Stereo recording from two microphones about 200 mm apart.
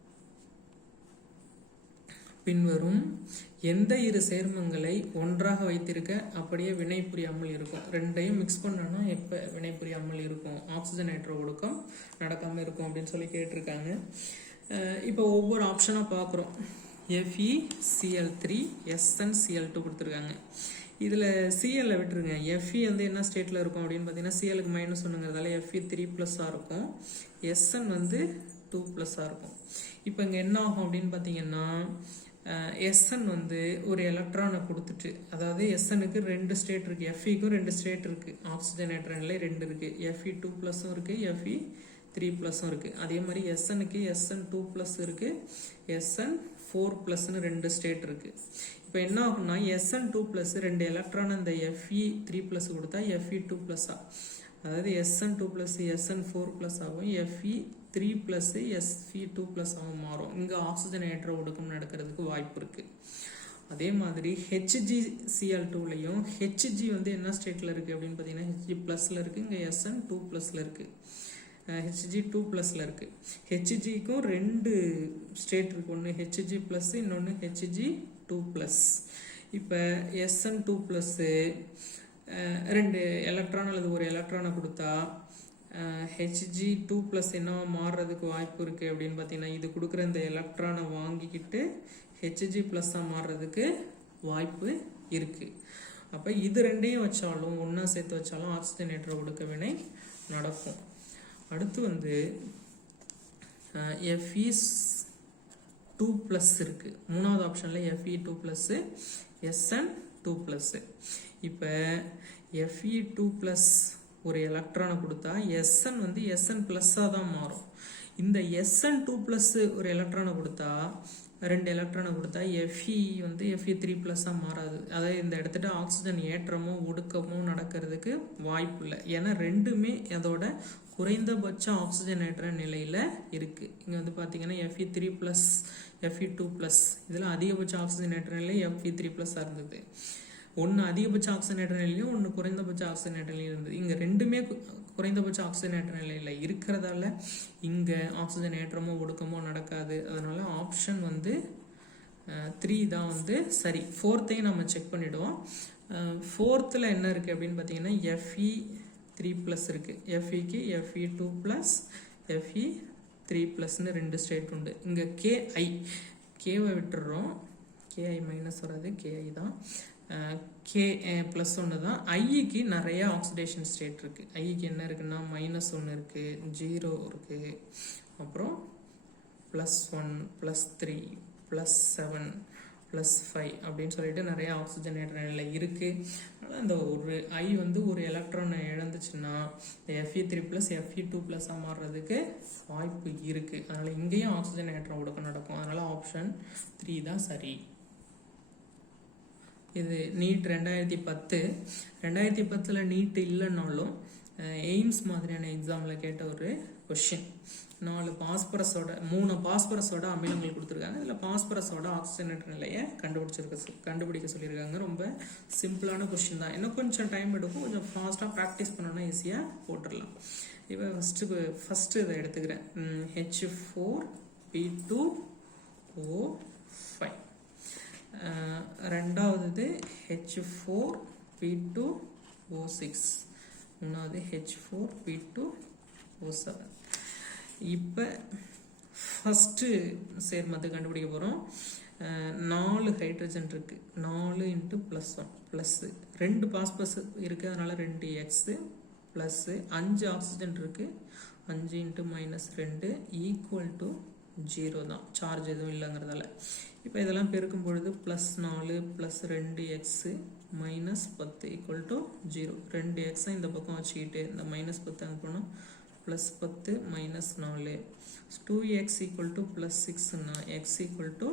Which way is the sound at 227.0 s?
55° right (ahead or behind).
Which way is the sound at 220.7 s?
55° right (ahead or behind).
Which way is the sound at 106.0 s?
55° right (ahead or behind).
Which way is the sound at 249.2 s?
60° right (ahead or behind).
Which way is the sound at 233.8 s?
50° right (ahead or behind).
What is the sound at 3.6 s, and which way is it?
A man's voice, 50° right (ahead or behind).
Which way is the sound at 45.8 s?
50° right (ahead or behind).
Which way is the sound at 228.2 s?
55° right (ahead or behind).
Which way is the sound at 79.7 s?
45° right (ahead or behind).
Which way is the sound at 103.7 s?
55° right (ahead or behind).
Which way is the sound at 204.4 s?
50° right (ahead or behind).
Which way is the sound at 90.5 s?
45° right (ahead or behind).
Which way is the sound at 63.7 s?
50° right (ahead or behind).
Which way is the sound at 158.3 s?
50° right (ahead or behind).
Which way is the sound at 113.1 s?
55° right (ahead or behind).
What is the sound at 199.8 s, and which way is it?
A woman's voice, 50° right (ahead or behind).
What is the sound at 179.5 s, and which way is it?
Speech, 50° right (ahead or behind).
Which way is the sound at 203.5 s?
55° right (ahead or behind).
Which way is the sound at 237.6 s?
60° right (ahead or behind).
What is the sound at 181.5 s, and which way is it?
A woman's voice, 50° right (ahead or behind).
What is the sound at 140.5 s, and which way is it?
Speech, 55° right (ahead or behind).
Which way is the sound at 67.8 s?
55° right (ahead or behind).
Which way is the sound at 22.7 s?
55° right (ahead or behind).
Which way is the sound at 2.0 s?
55° right (ahead or behind).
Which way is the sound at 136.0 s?
55° right (ahead or behind).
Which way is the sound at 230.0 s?
50° right (ahead or behind).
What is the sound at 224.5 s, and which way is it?
Speech, 55° right (ahead or behind).